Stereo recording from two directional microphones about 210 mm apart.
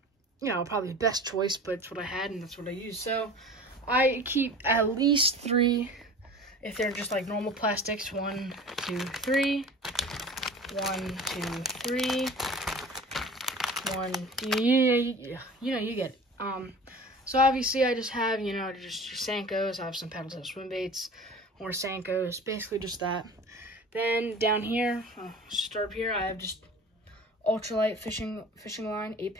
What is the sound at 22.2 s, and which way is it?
Speech, 15° right (ahead or behind).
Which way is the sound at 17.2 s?
5° right (ahead or behind).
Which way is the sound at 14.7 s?
10° right (ahead or behind).